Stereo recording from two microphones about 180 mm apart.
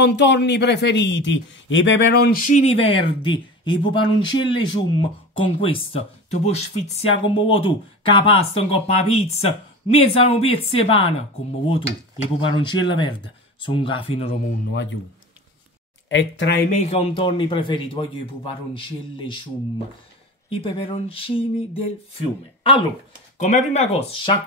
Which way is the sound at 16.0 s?
85° left.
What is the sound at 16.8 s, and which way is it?
Speech, 35° left (ahead or behind).